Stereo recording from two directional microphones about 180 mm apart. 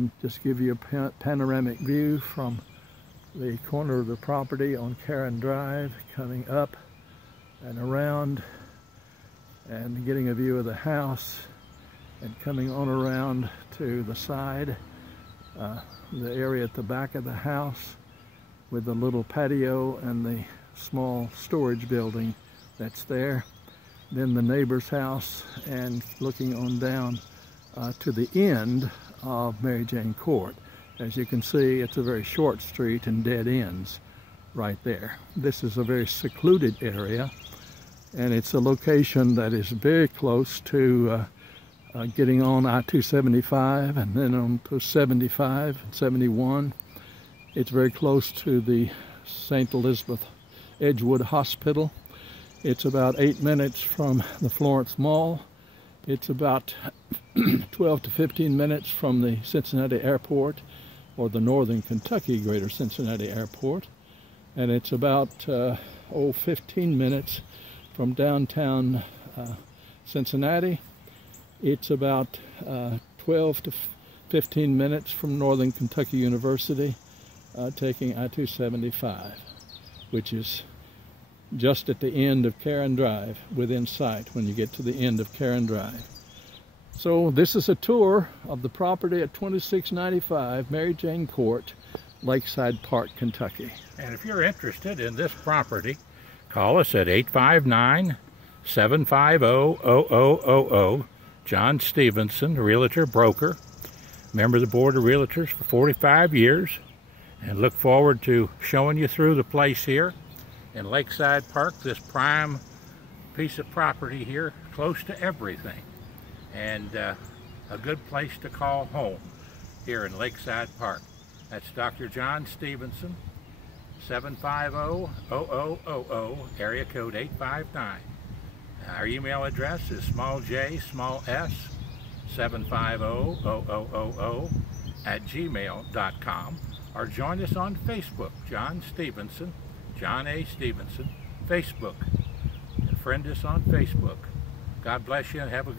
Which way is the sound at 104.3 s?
40° right (ahead or behind).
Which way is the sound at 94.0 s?
45° right (ahead or behind).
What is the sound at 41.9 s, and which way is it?
Speech, 15° right (ahead or behind).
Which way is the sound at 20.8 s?
10° right (ahead or behind).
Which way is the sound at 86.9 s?
25° right (ahead or behind).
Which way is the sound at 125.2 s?
10° left (ahead or behind).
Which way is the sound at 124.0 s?
10° left (ahead or behind).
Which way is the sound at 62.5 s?
40° right (ahead or behind).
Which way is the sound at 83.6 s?
40° right (ahead or behind).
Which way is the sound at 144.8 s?
5° left (ahead or behind).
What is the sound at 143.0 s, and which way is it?
Speech, 5° left (ahead or behind).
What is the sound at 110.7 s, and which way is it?
Speech, 25° right (ahead or behind).